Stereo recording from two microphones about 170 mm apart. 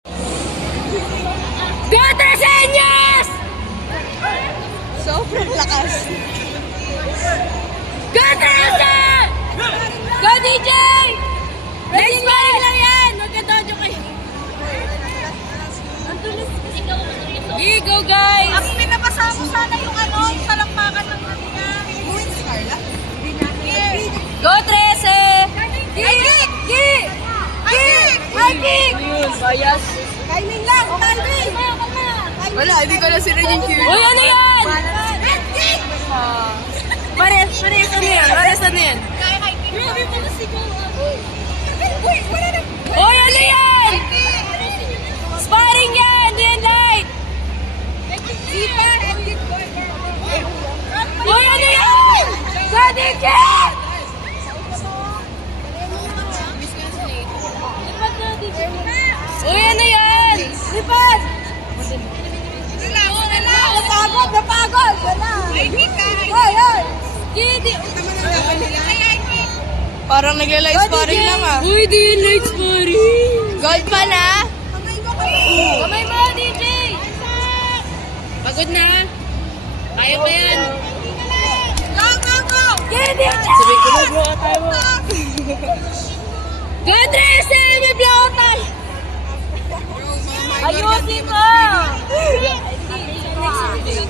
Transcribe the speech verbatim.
Go Treseñas! Sobrang lakas. Go Trese! Go D J! Next sparring lang yan! Magka-dojo kayo. Hey, go guys! Ang pinabasa mo sana yung ano, yung talakpakan ng kanina. Wins, Carla? Go Trese! Kick! Kick! Kick! Kick! Ayun, bias. Timing lang, timing! Wala, hindi ko na sila yung cue. Uy, ano yan? Pares, pares, ano yan? Pares, ano yan? Uy, ano yan? Sparring yan! Hindi yan light! Uy, ano yan? Sadikit! Uy, ano yan? Lipat! Napagod, napagod! Hoy, hoy! Parang nag-light sparring lang ah. Uy, di light sparring! Gold pa na! Kamay mo, D J! Pagod na? Kaya pa yan? Go, go, go! Get it! Sabi ko na blow tayo mo! Go, Trese! May blow tayo! Ayusin mo!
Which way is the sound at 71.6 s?
60° left (ahead or behind).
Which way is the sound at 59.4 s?
45° left (ahead or behind).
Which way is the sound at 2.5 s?
40° left (ahead or behind).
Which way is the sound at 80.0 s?
50° left (ahead or behind).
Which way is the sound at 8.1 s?
80° left.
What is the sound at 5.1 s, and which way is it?
Hubbub, 25° right (ahead or behind).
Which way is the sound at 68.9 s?
45° left (ahead or behind).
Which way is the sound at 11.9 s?
80° left.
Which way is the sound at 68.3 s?
75° left (ahead or behind).